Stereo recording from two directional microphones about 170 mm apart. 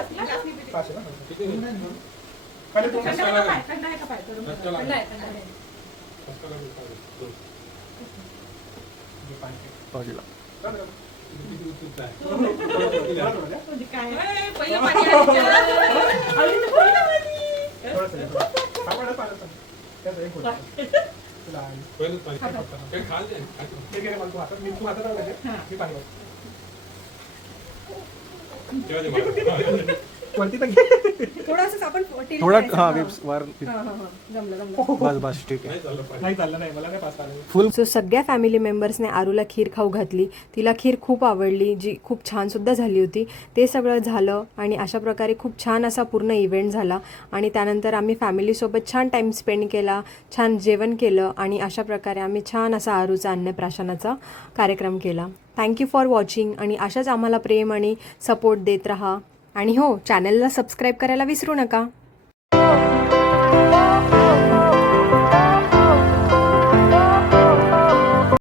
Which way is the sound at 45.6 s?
Centre (ahead or behind).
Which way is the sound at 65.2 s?
Centre (ahead or behind).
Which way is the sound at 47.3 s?
5° left (ahead or behind).